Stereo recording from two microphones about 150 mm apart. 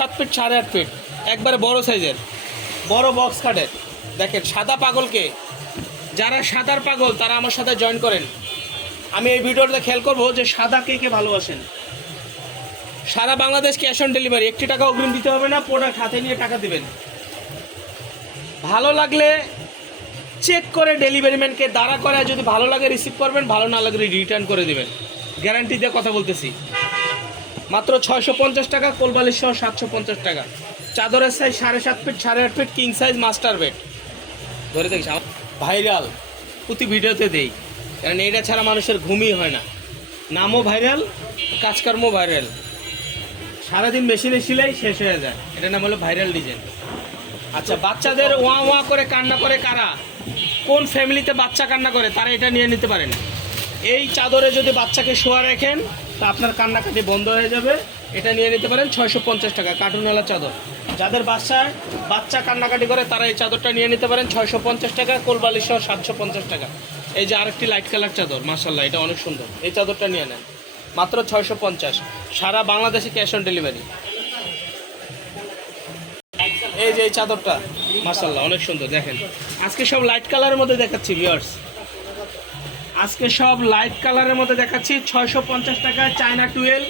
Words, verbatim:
সাত ফিট সাড়ে আট ফিট একবারে বড় সাইজের বড় বক্স কাটের। দেখেন সাদা পাগলকে, যারা সাদার পাগল তারা আমার সাথে জয়েন করেন। আমি এই ভিডিওটা খেয়াল করবো যে সাদা কে কে ভালোবাসেন। সারা বাংলাদেশ ক্যাশ অন ডেলিভারি, একটি টাকা অগ্রিম দিতে হবে না, প্রোডাক্ট হাতে নিয়ে টাকা দেবেন। ভালো লাগলে চেক করে ডেলিভারি ম্যানকে দাঁড়া করে, যদি ভালো লাগে রিসিভ করবেন, ভালো না লাগলে রিটার্ন করে দেবেন। গ্যারান্টি দিয়ে কথা বলতেছি। মাত্র ছয়শো পঞ্চাশ টাকা, কোলবালিশ সহ সাতশো পঞ্চাশ টাকা। চাদরের সাইজ সাড়ে সাত ফিট সাড়ে আট feet king size master bed. ধরে দেখিস ভাইরাল, প্রতি ভিডিওতে দেই, কারণ এইটা ছাড়া মানুষের ঘুমই হয় না। নামও ভাইরাল, কাজকর্ম ভাইরাল, সারাদিন মেশিনে সিলাই শেষ হয়ে যায়। এটার নাম হলো ভাইরাল ডিজাইন। আচ্ছা, বাচ্চাদের ওয়া ওয়া করে কান্না করে কারা, কোন ফ্যামিলিতে বাচ্চা কান্না করে তারা এটা নিয়ে নিতে পারেন। এই চাদরে যদি বাচ্চাকে শোয়া রাখেন তা আপনার কান্নাকাটি বন্ধ হয়ে যাবে। এটা নিয়ে নিতে পারেন ছয়শো পঞ্চাশ টাকা, কার্টুনওয়ালা চাদর। যাদের বাসায় বাচ্চা কান্নাকাটি করে তারা এই চাদরটা নিয়ে নিতে পারেন ছয়শো পঞ্চাশ টাকা, কোলবালিশ সহ সাতশো পঞ্চাশ টাকা। এই যে আরেকটি লাইট কালার চাদর, মাশাআল্লাহ এটা অনেক সুন্দর। এই চাদরটা নিয়ে নেন মাত্র ছয়শো পঞ্চাশ, সারা বাংলাদেশে ক্যাশ অন ডেলিভারি। এই যে এই চাদরটা মাশাআল্লাহ অনেক সুন্দর। দেখেন আজকে সব লাইট কালারের মধ্যে দেখাচ্ছি ভিউয়ার্স, আজকে সব লাইট কালারের মধ্যে দেখাচ্ছি। ছয়শো পঞ্চাশ টাকায় চায়না টুয়েলভ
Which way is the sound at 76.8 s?
35° left (ahead or behind).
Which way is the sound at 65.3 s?
60° left (ahead or behind).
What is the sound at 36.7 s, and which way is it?
Speech, 75° left (ahead or behind).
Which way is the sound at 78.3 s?
75° left (ahead or behind).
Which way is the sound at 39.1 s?
90° left.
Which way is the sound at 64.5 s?
65° left (ahead or behind).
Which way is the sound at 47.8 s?
90° left.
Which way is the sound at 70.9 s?
35° left (ahead or behind).